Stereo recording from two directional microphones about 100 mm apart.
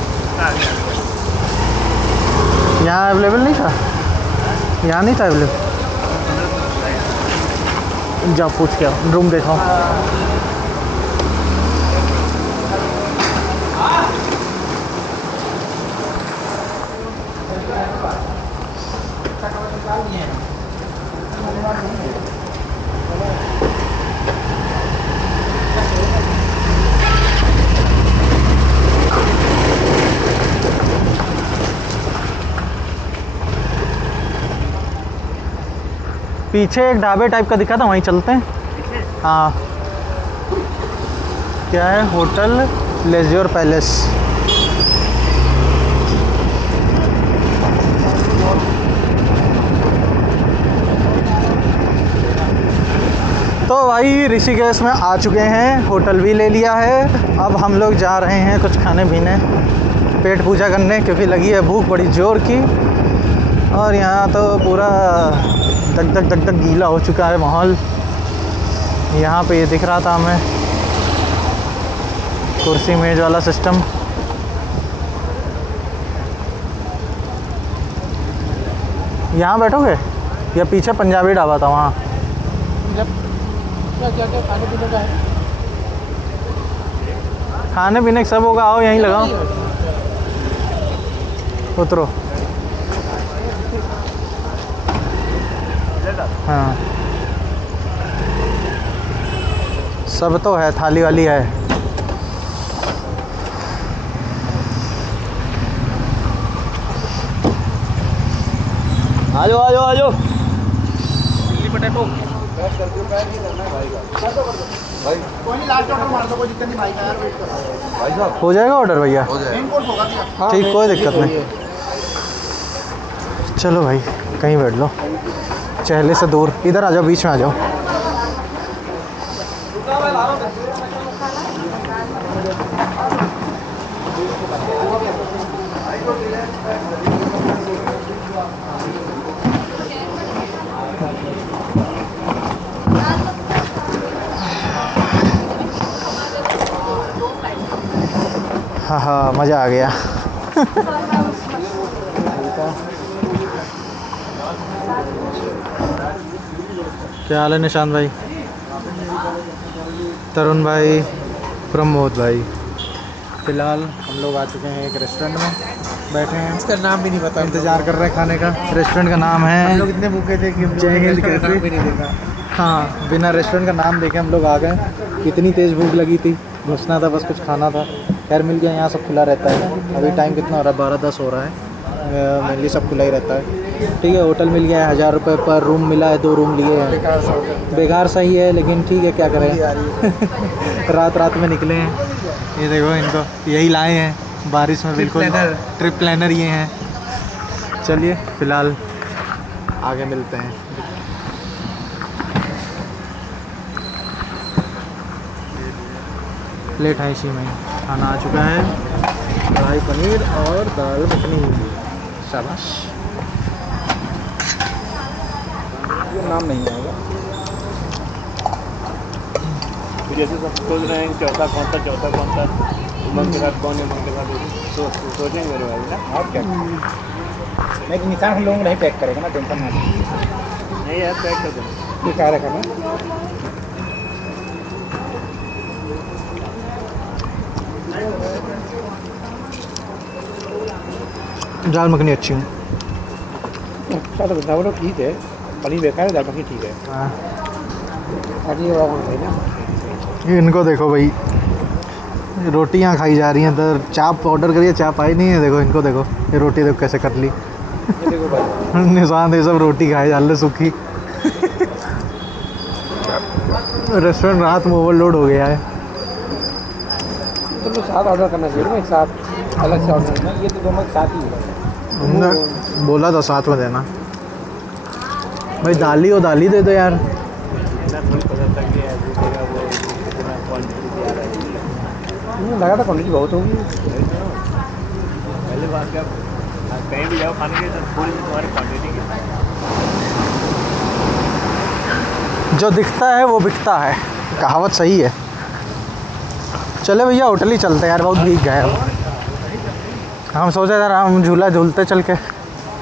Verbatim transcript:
यहाँ अवेलेबल नहीं था, यहाँ नहीं था अवेलेबल। जाओ पूछ के आओ, रूम देखो। पीछे एक ढाबे टाइप का दिखा था, वहीं चलते हैं। हाँ क्या है, होटल लेज्योर पैलेस। तो भाई ऋषिकेश में आ चुके हैं, होटल भी ले लिया है। अब हम लोग जा रहे हैं कुछ खाने पीने, पेट पूजा करने, क्योंकि लगी है भूख बड़ी जोर की। और यहाँ तो पूरा धक धक धक धक गीला हो चुका है माहौल। यहाँ पे ये दिख रहा था हमें कुर्सी मेज वाला सिस्टम। यहाँ बैठोगे या पीछे पंजाबी ढाबा था वहाँ? क्या क्या क्या खाने पीने का है? खाने पीने सब होगा, आओ यहीं लगाओ, उतरो। हाँ सब तो है, थाली वाली है। आ जाओ आ जाओ आ जाओ। चिल्ली पटेटो पैक कर दो, पैक ही करना है भाई का। कर दो कर दो भाई, कोई नहीं लास्ट ऑर्डर मार दो, कोई दिक्कत नहीं भाई का, यार वेट कर भाई साहब। हो जाएगा ऑर्डर भैया? हो जाएगा, मेन कोर्स होगा भैया। ठीक, कोई दिक्कत नहीं। चलो भाई कहीं बैठ लो, चहले से दूर। इधर आ जाओ, बीच में आ जाओ। हाँ हाँ मज़ा आ गया। क्या हाल है निशांत भाई, तरुण भाई, प्रमोद भाई। फ़िलहाल हम लोग आ चुके हैं एक रेस्टोरेंट में, बैठे हैं, इसका नाम भी नहीं पता, इंतज़ार कर रहे हैं खाने का। रेस्टोरेंट का नाम है, हम लोग इतने भूखे थे कि जय हिंद कैफे, भी नहीं देखा। हाँ, बिना रेस्टोरेंट का नाम देखे हम लोग आ गए। कितनी तेज़ भूख लगी थी, घुसना था बस, कुछ खाना था। खैर मिल गया, यहाँ सब खुला रहता है। अभी टाइम कितना हो रहा है, बारह दस हो रहा है, मेनली सब खुला ही रहता है। ठीक है, होटल मिल गया है, हज़ार रुपये पर रूम मिला है, दो रूम लिए हैं। बेकार सा बेकार सा ही है, लेकिन ठीक है, क्या करें। रात रात में निकले हैं, ये देखो इनको यही लाए हैं बारिश में, बिल्कुल ट्रिप प्लानर ये हैं। चलिए फ़िलहाल आगे मिलते हैं। प्लेट है इसी में, खाना आ चुका है, कढ़ाई पनीर और दाल मखनी। शाबाश, ये नाम नहीं आएगा। जैसे सब सोच रहे हैं चौथा कौन सा चौथा कौन सा उमंग के साथ कौन है, उमंग के साथ सोच सोचेंगे मेरे भाई ना। और क्या, मैं निशान हम लोगों को नहीं पैक करेगा ना, टेंशन ना नहीं यार, पैक कर दो। ये क्या रखा ना, दाल मखनी अच्छी है। अच्छा तो दाल ठीक है, पनीर बेकार है, दाल मखनी ठीक है। हाँ, अभी भाई ना, ये इनको देखो भाई, रोटियां खाई जा रही हैं। इधर चाप ऑर्डर करिए, चाप आई नहीं है। देखो इनको देखो, ये रोटी देखो कैसे कर ली। देखो भाई निशान, ये सब रोटी खाए जा रहे सूखी। रेस्टोरेंट रात में ओवरलोड हो गया है। तो साथ ऑर्डर करना चाहिए ना, साथ अलग से ऑर्डर करना, ये तो दोनों साथ ही है। बोला था साथ में देना भाई, दाली हो दाली दे दो यार। लगा था क्वान्टिटी बहुत होगी। पहले बात क्या, कहीं भी जाओ खाने के तो थोड़ी सी तुम्हारी क्वान्टिटी की, जो दिखता है वो बिकता है, कहावत सही है। चले भैया होटल ही चलते हैं यार, बहुत भीग गए हम। हम सोचे यार हम झूला झूलते चल के।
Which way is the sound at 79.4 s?
15° right (ahead or behind).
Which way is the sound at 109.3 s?
35° right (ahead or behind).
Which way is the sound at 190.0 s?
20° right (ahead or behind).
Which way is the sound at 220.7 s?
35° right (ahead or behind).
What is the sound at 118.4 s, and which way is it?
Speech, 15° right (ahead or behind).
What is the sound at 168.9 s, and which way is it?
Speech, 15° left (ahead or behind).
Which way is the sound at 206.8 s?
25° right (ahead or behind).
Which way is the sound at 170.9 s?
25° right (ahead or behind).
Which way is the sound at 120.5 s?
5° left (ahead or behind).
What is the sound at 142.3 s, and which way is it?
Vehicle, 15° right (ahead or behind).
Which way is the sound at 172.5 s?
10° right (ahead or behind).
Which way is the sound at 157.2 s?
20° right (ahead or behind).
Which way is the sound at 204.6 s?
30° right (ahead or behind).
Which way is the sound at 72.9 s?
5° left (ahead or behind).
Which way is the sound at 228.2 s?
25° right (ahead or behind).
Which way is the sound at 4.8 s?
Centre (ahead or behind).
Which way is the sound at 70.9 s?
50° right (ahead or behind).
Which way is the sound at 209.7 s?
30° right (ahead or behind).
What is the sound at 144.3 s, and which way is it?
Music, centre (ahead or behind).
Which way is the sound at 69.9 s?
10° left (ahead or behind).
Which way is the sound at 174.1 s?
30° right (ahead or behind).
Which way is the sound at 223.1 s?
30° right (ahead or behind).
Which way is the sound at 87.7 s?
10° left (ahead or behind).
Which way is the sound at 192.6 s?
10° right (ahead or behind).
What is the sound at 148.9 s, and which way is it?
Speech, 15° left (ahead or behind).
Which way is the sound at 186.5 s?
30° right (ahead or behind).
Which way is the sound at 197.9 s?
25° right (ahead or behind).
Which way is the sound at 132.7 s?
5° right (ahead or behind).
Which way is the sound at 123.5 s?
10° left (ahead or behind).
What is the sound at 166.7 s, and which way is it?
Speech, 35° right (ahead or behind).